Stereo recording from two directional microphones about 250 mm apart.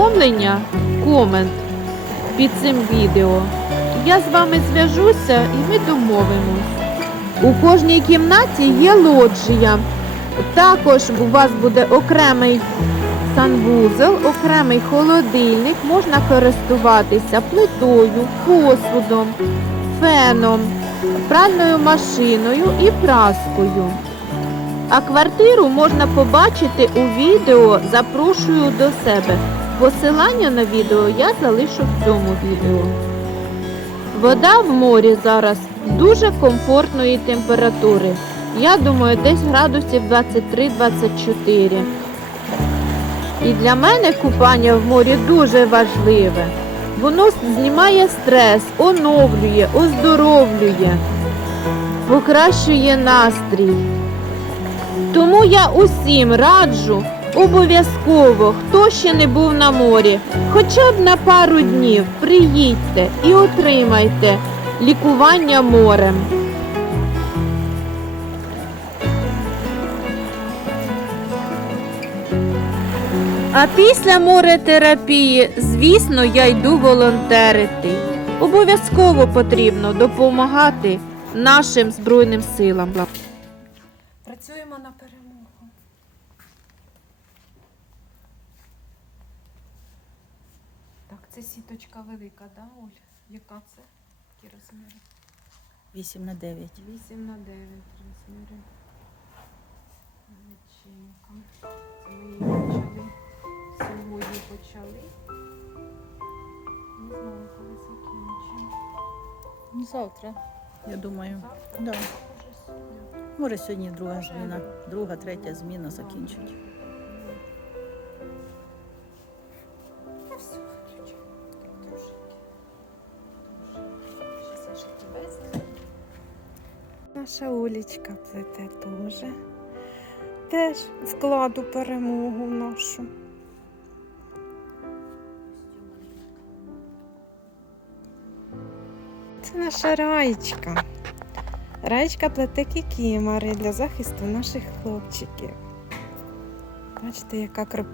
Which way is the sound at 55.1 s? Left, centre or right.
Centre.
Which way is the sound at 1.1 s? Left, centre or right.
Centre.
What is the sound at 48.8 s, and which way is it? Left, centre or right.
Speech, centre.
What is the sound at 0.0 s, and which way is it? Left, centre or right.
Music, centre.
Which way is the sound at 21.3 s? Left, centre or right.
Centre.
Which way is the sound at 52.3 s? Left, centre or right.
Centre.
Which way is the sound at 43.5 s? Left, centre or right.
Centre.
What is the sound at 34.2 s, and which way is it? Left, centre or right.
Speech, centre.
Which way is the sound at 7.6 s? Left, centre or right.
Centre.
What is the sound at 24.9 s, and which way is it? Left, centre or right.
Speech, centre.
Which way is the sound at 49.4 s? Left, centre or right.
Centre.